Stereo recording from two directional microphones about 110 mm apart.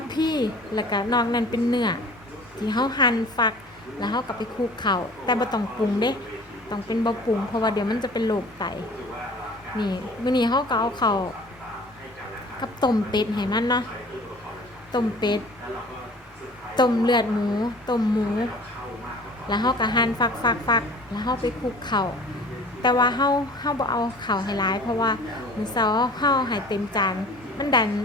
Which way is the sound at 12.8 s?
40° left (ahead or behind).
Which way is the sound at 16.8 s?
40° left (ahead or behind).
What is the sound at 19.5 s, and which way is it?
A woman's voice, 40° left (ahead or behind).